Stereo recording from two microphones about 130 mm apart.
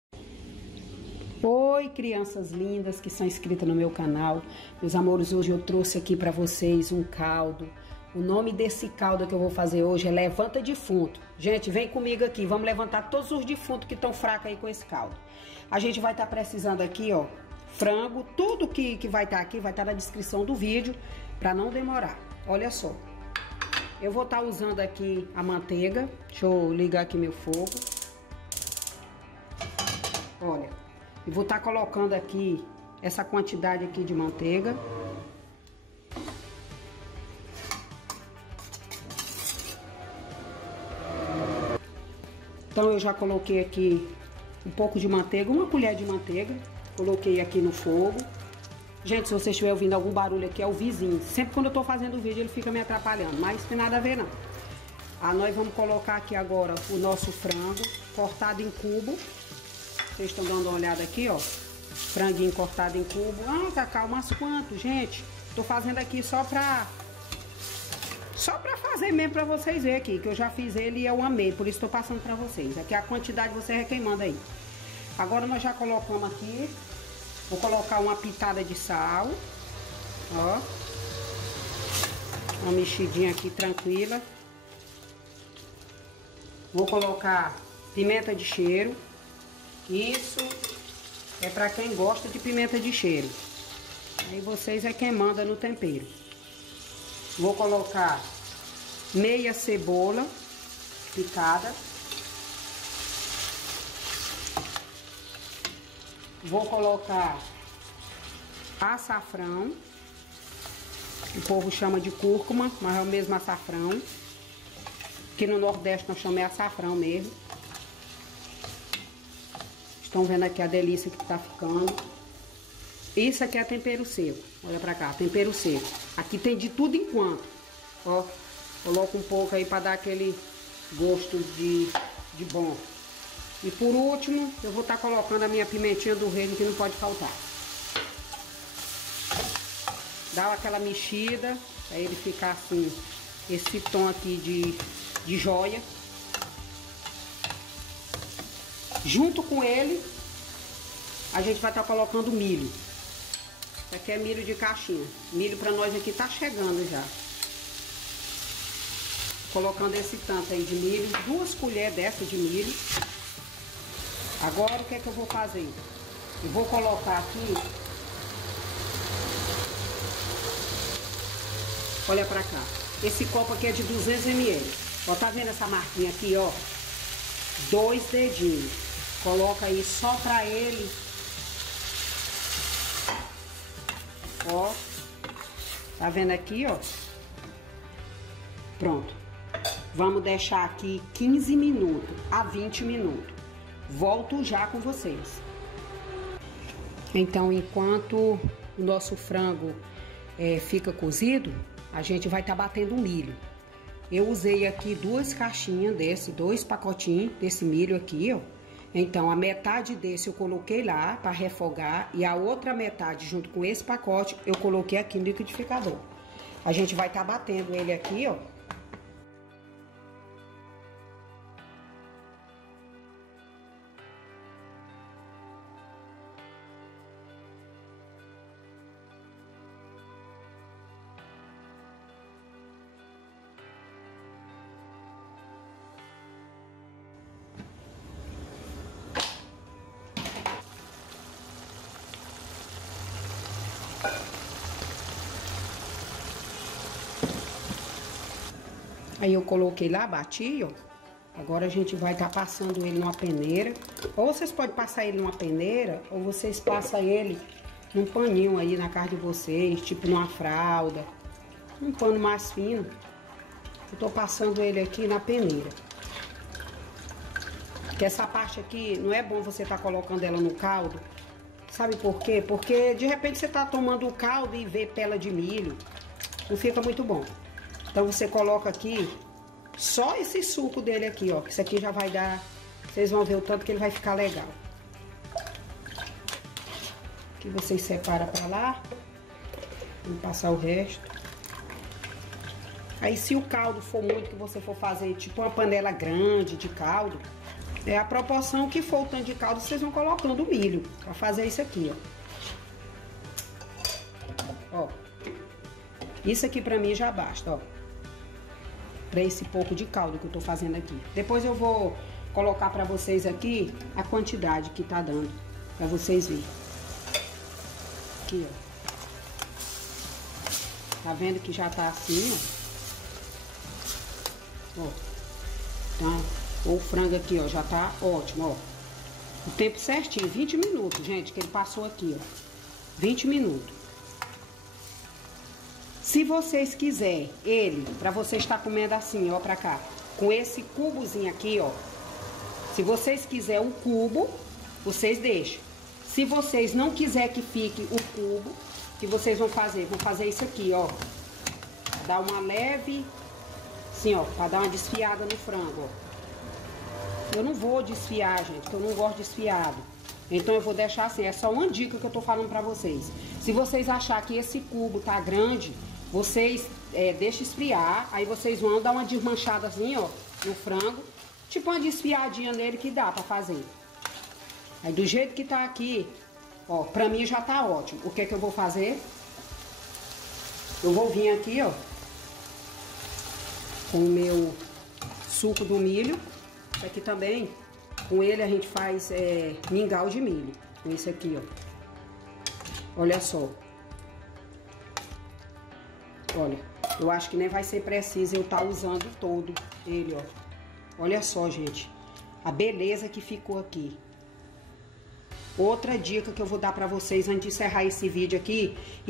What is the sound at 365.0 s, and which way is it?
A woman's voice, 55° left (ahead or behind).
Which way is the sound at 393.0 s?
90° left.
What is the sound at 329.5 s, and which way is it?
Speech, 50° left (ahead or behind).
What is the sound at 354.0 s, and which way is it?
A woman's voice, 55° left (ahead or behind).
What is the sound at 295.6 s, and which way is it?
A woman's voice, 75° left (ahead or behind).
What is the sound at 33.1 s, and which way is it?
Speech, 90° left.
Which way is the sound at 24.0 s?
90° left.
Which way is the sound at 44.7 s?
80° left.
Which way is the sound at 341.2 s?
60° left (ahead or behind).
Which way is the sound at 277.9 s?
70° left (ahead or behind).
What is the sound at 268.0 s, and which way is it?
Speech, 70° left (ahead or behind).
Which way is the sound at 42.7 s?
55° left (ahead or behind).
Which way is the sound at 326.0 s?
50° left (ahead or behind).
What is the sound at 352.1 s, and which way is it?
Stir, 60° left (ahead or behind).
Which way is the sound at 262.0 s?
65° left (ahead or behind).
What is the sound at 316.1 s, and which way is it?
A woman's voice, 65° left (ahead or behind).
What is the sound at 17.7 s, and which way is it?
A woman's voice, 55° left (ahead or behind).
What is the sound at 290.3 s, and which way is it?
Speech, 85° left.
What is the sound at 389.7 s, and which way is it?
Speech, 90° left.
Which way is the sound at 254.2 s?
70° left (ahead or behind).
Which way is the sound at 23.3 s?
Centre (ahead or behind).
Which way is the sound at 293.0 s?
75° left (ahead or behind).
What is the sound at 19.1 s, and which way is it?
Speech, 90° left.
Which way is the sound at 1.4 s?
55° left (ahead or behind).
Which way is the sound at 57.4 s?
90° left.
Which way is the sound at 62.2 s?
90° left.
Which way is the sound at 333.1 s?
55° left (ahead or behind).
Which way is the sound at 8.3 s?
65° left (ahead or behind).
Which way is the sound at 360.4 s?
55° left (ahead or behind).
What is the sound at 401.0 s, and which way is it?
A woman's voice, 70° left (ahead or behind).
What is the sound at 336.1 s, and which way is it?
Speech, 50° left (ahead or behind).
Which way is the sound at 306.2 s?
70° left (ahead or behind).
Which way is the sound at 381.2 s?
90° left.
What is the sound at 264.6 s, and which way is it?
Speech, 75° left (ahead or behind).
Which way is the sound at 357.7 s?
55° left (ahead or behind).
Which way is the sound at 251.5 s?
70° left (ahead or behind).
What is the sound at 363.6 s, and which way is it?
A woman's voice, 40° left (ahead or behind).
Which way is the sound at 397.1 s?
90° left.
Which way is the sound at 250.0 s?
75° left (ahead or behind).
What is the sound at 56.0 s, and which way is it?
Speech, 90° left.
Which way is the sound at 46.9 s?
65° left (ahead or behind).